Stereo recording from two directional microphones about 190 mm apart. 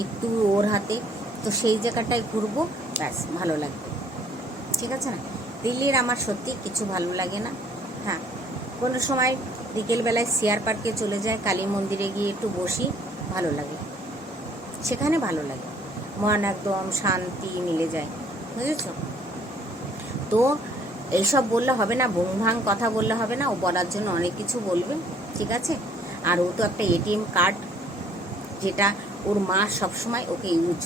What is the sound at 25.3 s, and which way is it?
A woman's voice, 15° right (ahead or behind).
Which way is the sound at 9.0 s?
15° right (ahead or behind).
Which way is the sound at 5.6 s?
15° right (ahead or behind).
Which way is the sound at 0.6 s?
15° right (ahead or behind).